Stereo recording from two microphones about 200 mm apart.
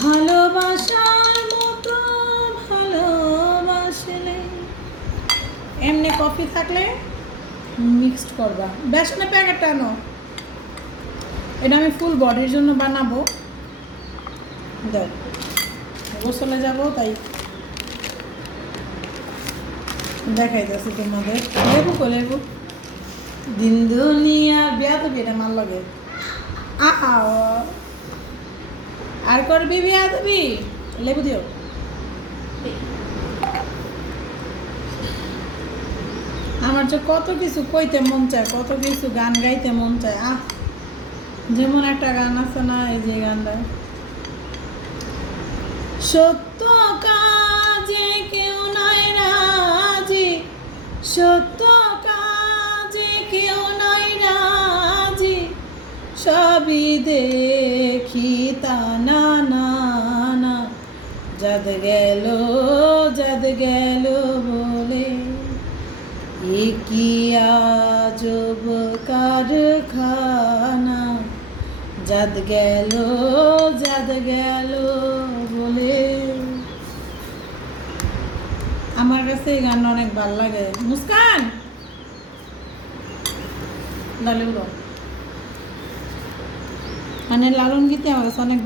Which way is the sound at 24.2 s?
20° left (ahead or behind).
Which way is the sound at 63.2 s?
25° left (ahead or behind).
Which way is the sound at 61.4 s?
25° left (ahead or behind).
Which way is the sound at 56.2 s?
25° left (ahead or behind).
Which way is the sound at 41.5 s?
25° left (ahead or behind).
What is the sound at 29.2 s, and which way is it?
A woman's voice, 25° left (ahead or behind).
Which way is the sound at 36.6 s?
20° left (ahead or behind).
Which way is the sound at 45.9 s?
20° left (ahead or behind).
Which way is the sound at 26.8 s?
20° left (ahead or behind).